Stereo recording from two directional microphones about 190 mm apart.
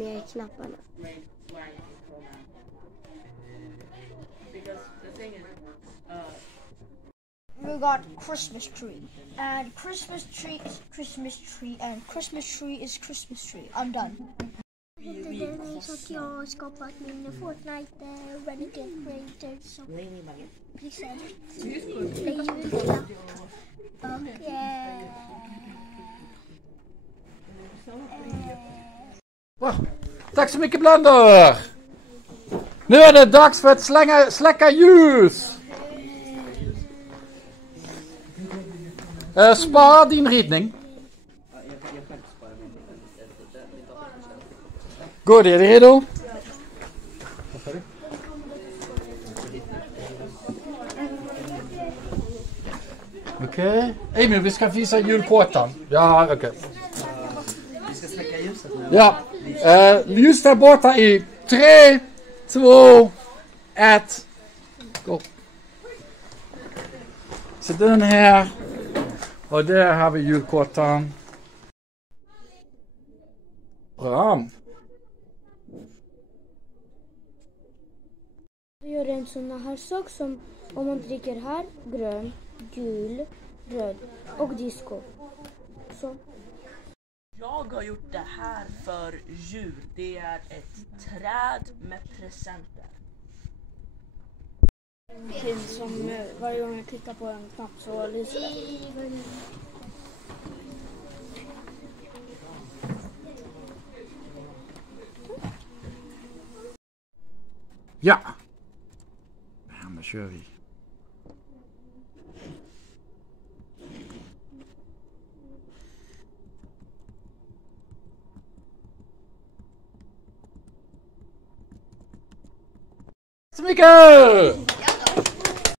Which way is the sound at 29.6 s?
20° left (ahead or behind).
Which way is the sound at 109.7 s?
15° right (ahead or behind).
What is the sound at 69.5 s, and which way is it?
Speech, 10° right (ahead or behind).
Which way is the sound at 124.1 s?
30° right (ahead or behind).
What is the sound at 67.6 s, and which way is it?
Speech, 15° left (ahead or behind).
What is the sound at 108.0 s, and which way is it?
Speech, 10° right (ahead or behind).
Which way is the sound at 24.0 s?
15° left (ahead or behind).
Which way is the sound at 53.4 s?
15° right (ahead or behind).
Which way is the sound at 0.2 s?
Centre (ahead or behind).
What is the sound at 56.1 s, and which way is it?
A man's voice, 5° right (ahead or behind).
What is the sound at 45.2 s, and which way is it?
Speech, 20° left (ahead or behind).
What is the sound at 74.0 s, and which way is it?
Speech, 25° right (ahead or behind).